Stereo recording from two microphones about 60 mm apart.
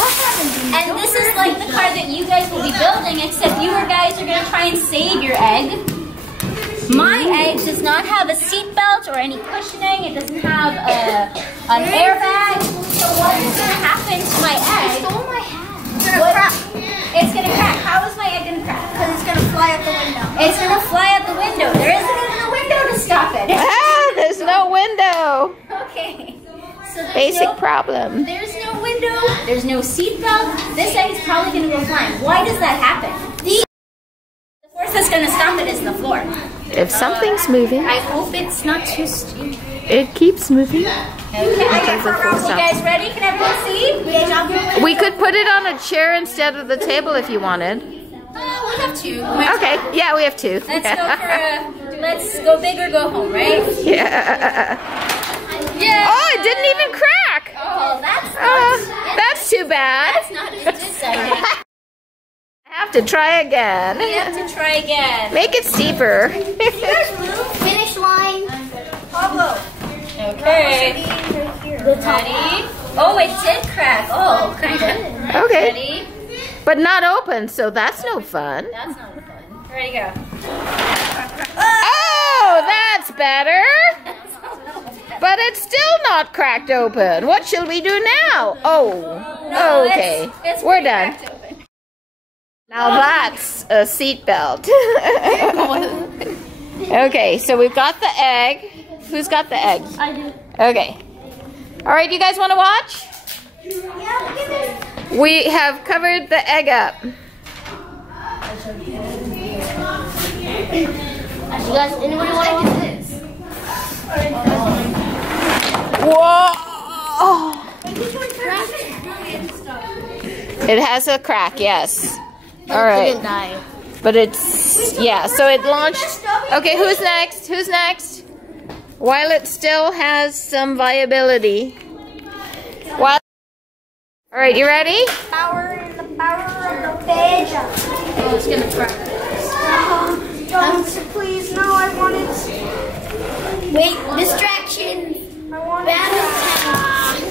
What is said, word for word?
And this is like the car that you guys will be building, except you guys are gonna try and save your egg. My egg does not have a seatbelt or any cushioning. It doesn't have a, an airbag. So what is gonna happen to my egg? Stole my hat. It's gonna crack. It's gonna crack. How is my egg gonna crack? Because it's gonna fly out the window. It's gonna fly out the window. There isn't even a window to stop it. Ah, there's no window. Okay. So basic no, problem. There's no window. There's no seatbelt. This egg is probably gonna go flying. Why does that happen? The force that's gonna stop it is the floor. If something's moving, I hope it's not too steep. It keeps moving. Okay. You guys ready? Can everyone see? We could put it on a chair instead of the table if you wanted. Oh, we have two. We have okay. Two. Yeah, we have two. Let's yeah. go for a. Let's go big or go home, right? Yeah. Yeah. Oh, it didn't even crack. Oh, that's not. Uh, that's too bad. That's not as exciting. I have to try again. We have to try again. Make it steeper. Finish line. Pablo. Okay. Ready? Oh, it did crack. Oh, kind of. Okay. Ready? But not open, so that's no fun. That's not fun. Ready, go. Oh, that's better. But it's still not cracked open. What shall we do now? Oh, no, okay. It's, it's We're done. Now that's a seatbelt. Okay, so we've got the egg. Who's got the egg? I do. Okay. All right, you guys want to watch? Yeah, look at this. We have covered the egg up. You guys, anybody want to watch this? Whoa! Oh. It has a crack, yes. All right. But it's, yeah, so it launched. Okay, who's next? Who's next? While it still has some viability. While All right, you ready? Power, the power of the page. Oh, it's gonna crack. Uh, don't, please, no, I want it. Wait, distraction. I want it.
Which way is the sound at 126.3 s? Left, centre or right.
Centre.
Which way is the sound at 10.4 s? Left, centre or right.
Centre.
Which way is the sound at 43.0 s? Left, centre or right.
Centre.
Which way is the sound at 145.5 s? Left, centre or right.
Centre.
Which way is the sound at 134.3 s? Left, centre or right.
Centre.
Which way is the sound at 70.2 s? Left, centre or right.
Centre.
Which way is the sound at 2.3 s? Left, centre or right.
Centre.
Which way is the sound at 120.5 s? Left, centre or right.
Centre.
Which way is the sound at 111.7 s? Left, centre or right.
Centre.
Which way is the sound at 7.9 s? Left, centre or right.
Centre.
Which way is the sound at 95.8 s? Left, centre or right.
Centre.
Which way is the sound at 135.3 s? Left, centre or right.
Right.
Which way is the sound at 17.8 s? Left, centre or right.
Centre.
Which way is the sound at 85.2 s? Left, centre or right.
Centre.